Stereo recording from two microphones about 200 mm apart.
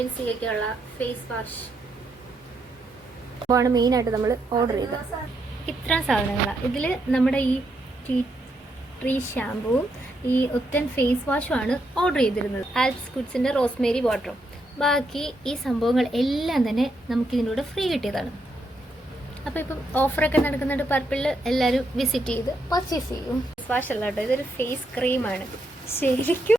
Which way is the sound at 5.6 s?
5° left (ahead or behind).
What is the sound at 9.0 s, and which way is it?
A woman's voice, 10° left (ahead or behind).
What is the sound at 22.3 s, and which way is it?
A woman's voice, 20° left (ahead or behind).